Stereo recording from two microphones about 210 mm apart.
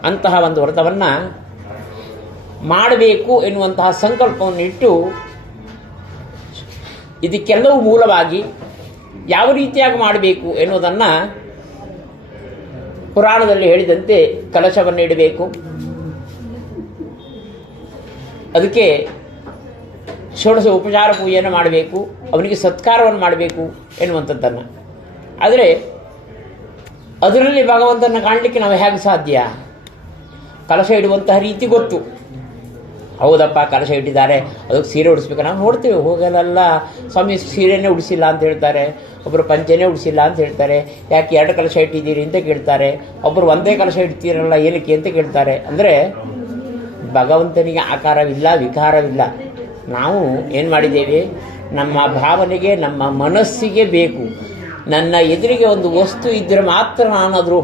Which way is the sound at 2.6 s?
25° left (ahead or behind).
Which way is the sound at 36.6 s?
40° left (ahead or behind).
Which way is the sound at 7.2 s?
25° left (ahead or behind).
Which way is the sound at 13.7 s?
25° left (ahead or behind).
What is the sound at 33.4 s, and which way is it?
A woman's voice, 25° left (ahead or behind).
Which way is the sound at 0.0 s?
25° left (ahead or behind).